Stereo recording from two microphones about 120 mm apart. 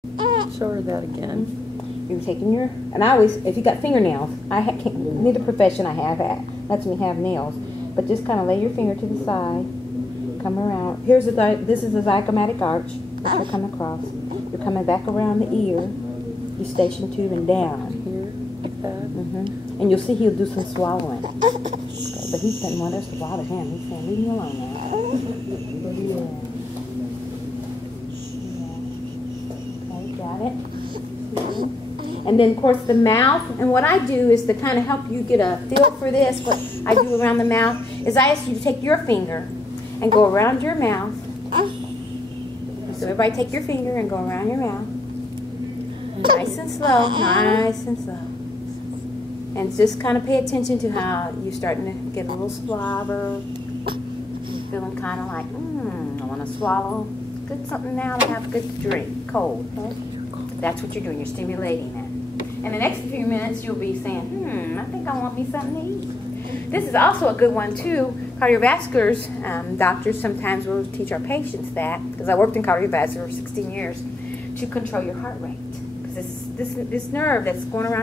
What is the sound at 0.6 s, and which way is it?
A woman's voice, 30° right (ahead or behind).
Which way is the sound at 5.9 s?
25° left (ahead or behind).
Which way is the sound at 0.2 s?
40° right (ahead or behind).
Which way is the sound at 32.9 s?
25° left (ahead or behind).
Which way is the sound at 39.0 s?
20° left (ahead or behind).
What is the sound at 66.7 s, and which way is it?
A woman's voice, 15° left (ahead or behind).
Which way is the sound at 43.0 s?
30° left (ahead or behind).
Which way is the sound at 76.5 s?
15° left (ahead or behind).